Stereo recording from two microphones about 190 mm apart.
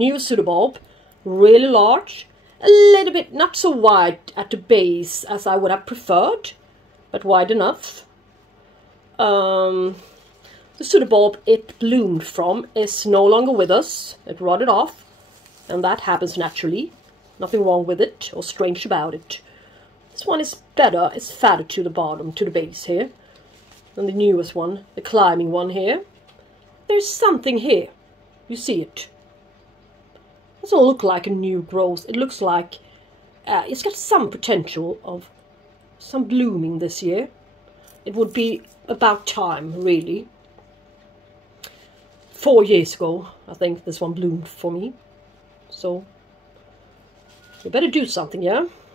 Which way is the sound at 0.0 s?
25° right (ahead or behind).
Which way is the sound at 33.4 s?
30° right (ahead or behind).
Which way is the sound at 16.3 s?
30° right (ahead or behind).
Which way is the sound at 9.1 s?
30° right (ahead or behind).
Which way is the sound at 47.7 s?
35° right (ahead or behind).